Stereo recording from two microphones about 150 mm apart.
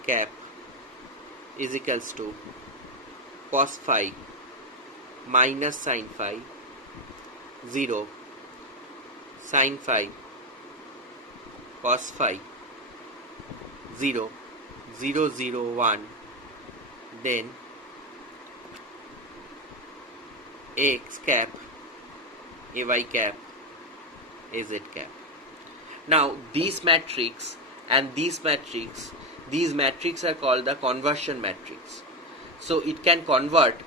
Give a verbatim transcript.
cap is equals to cos phi minus sin phi, zero, sin phi cos phi, zero, zero, zero, one, then x cap, ay cap, az cap. Now these matrix and these matrix, these matrix are called the conversion matrix. So it can convert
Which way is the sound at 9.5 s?
55° right (ahead or behind).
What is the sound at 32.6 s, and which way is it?
Speech, 45° right (ahead or behind).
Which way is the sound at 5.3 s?
55° right (ahead or behind).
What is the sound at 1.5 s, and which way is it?
Speech, 55° right (ahead or behind).